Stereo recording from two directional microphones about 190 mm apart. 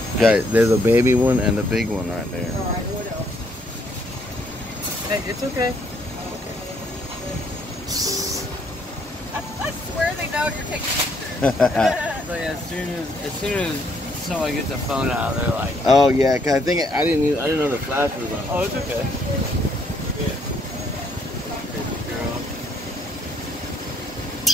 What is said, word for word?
Guys, there's a baby one and a big one right there. All right, what else? Hey, it's okay. I swear they know you're taking pictures. So yeah, as soon as as soon as someone gets a phone out, they're like, "Oh yeah," cause I think I didn't even, I didn't know the flash was on. Oh, it's okay. Yeah.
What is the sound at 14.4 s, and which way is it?
Speech, 5° right (ahead or behind).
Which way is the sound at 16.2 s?
20° right (ahead or behind).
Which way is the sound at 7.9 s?
20° right (ahead or behind).